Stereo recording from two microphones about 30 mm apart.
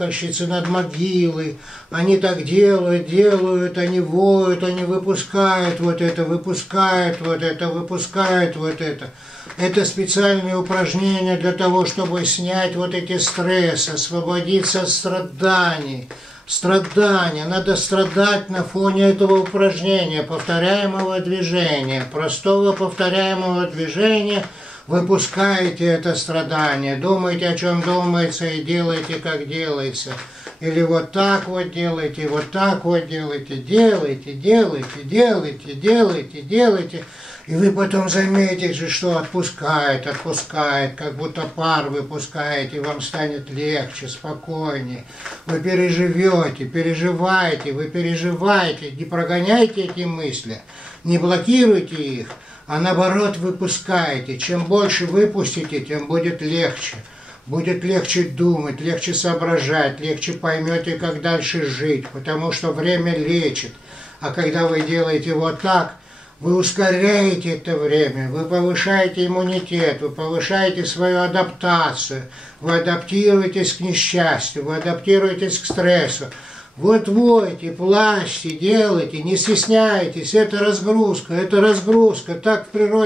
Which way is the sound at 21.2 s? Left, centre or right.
Centre.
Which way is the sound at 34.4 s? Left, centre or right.
Right.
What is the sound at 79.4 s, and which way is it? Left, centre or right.
Speech, right.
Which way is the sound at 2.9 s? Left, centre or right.
Centre.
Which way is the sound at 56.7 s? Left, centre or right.
Right.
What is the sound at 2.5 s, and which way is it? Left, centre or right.
Speech, right.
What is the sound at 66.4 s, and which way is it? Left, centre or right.
Speech, right.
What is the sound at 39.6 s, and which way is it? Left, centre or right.
Speech, centre.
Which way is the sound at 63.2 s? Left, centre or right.
Centre.